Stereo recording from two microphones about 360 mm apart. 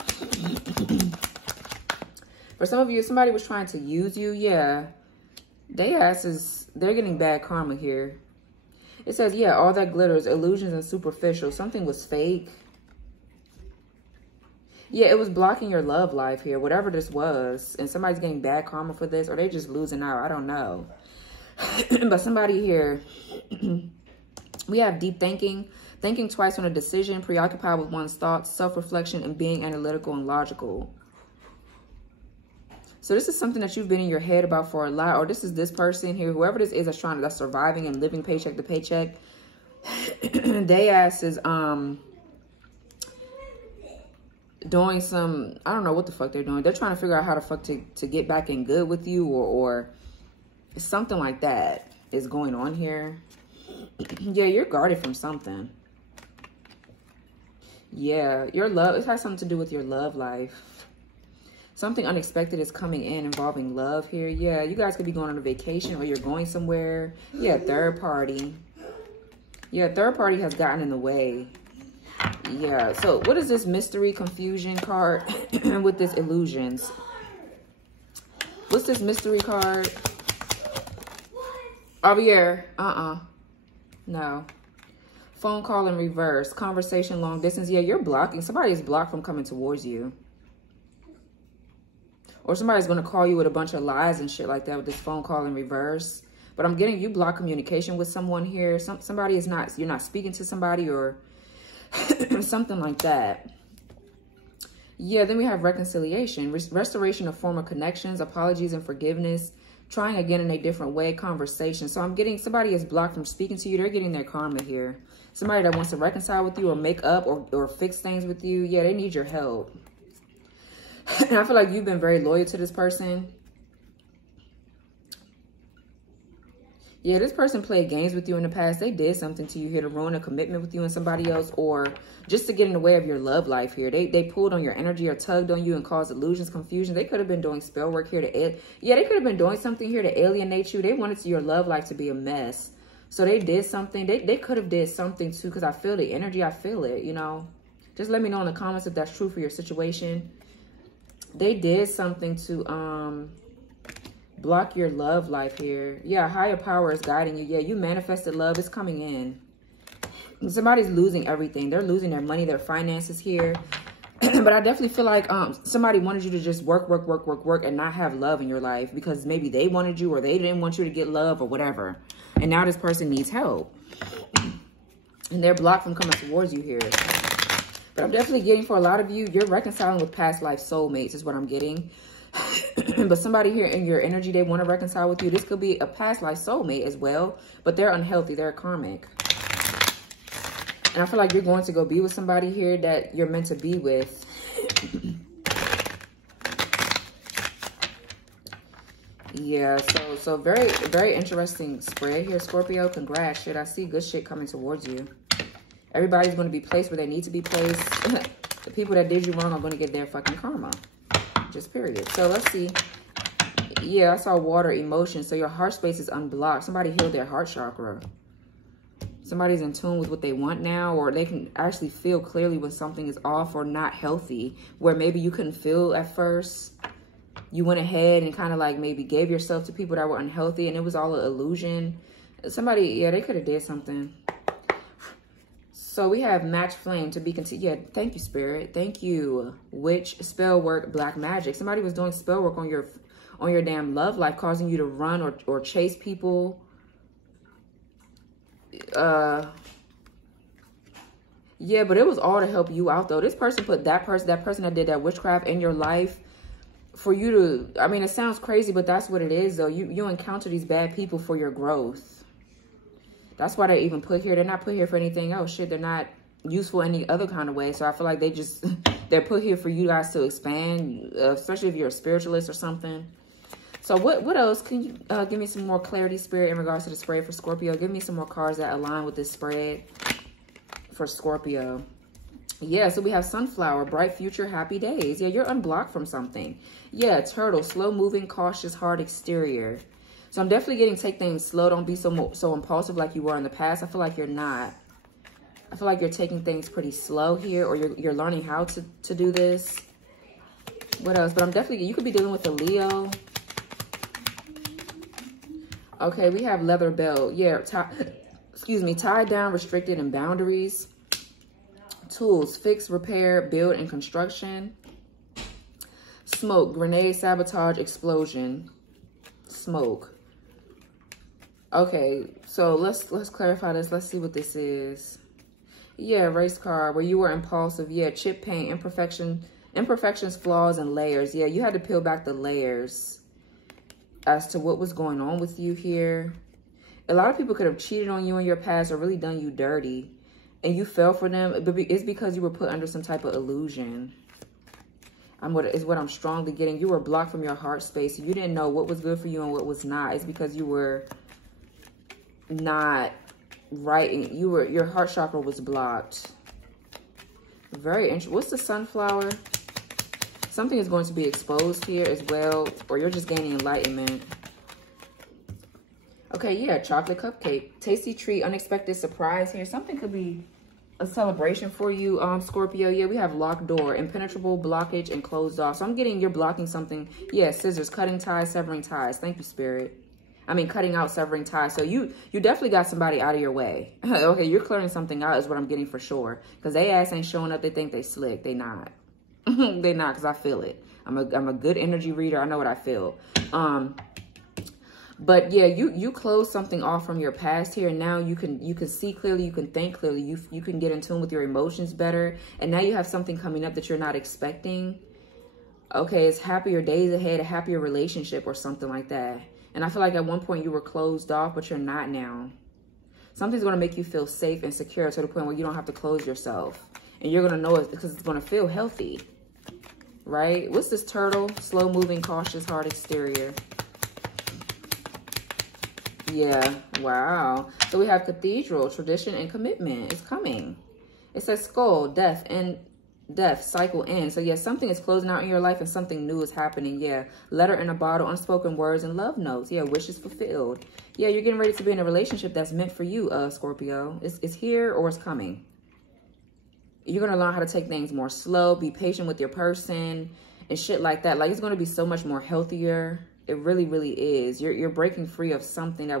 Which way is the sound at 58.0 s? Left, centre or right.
Centre.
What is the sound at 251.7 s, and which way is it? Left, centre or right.
A woman's voice, centre.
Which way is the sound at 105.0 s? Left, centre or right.
Centre.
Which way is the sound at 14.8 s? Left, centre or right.
Centre.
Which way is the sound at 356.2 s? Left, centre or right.
Centre.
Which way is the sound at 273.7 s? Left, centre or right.
Centre.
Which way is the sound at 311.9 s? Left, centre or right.
Centre.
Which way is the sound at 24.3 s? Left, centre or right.
Centre.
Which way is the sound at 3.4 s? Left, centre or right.
Centre.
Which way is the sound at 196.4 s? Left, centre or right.
Centre.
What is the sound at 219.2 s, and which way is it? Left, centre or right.
Speech, centre.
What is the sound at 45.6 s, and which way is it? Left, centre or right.
Speech, centre.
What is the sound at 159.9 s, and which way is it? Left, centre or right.
Speech, centre.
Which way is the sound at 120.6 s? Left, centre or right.
Centre.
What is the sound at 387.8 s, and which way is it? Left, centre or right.
Speech, centre.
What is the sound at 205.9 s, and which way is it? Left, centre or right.
Speech, centre.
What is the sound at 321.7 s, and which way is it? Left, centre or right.
A woman's voice, centre.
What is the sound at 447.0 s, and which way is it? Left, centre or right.
Speech, centre.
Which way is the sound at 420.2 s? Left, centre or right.
Centre.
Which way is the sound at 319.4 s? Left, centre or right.
Centre.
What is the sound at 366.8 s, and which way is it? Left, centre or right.
A woman's voice, centre.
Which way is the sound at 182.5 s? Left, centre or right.
Centre.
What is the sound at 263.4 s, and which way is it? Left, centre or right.
A woman's voice, centre.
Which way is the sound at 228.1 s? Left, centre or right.
Centre.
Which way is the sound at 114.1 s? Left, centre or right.
Centre.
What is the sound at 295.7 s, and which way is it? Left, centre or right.
Speech, centre.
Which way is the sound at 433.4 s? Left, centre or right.
Centre.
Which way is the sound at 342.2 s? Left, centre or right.
Centre.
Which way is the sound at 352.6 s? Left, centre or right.
Centre.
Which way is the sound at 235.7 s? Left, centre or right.
Centre.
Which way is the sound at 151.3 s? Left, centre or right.
Centre.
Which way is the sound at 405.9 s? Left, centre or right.
Centre.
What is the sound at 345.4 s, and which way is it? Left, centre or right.
Speech, centre.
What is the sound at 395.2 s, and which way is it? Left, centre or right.
Speech, centre.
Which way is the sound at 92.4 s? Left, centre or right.
Centre.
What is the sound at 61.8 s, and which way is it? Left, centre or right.
Speech, centre.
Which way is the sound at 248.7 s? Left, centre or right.
Centre.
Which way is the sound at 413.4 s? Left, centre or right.
Centre.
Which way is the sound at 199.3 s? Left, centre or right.
Centre.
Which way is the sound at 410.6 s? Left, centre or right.
Centre.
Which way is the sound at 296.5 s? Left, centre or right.
Centre.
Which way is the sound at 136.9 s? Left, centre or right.
Centre.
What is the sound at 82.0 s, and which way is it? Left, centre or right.
A woman's voice, centre.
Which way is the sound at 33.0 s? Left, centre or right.
Centre.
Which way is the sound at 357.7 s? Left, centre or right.
Centre.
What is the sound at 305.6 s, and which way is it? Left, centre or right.
Speech, centre.